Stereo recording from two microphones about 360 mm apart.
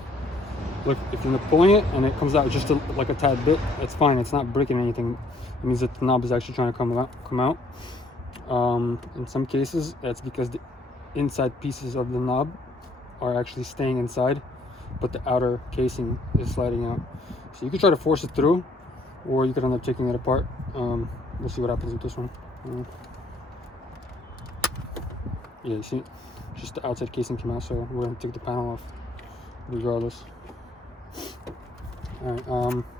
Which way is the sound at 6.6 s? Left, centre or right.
Centre.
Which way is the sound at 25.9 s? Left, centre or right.
Centre.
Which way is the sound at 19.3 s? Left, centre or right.
Centre.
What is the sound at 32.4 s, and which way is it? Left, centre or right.
Speech, centre.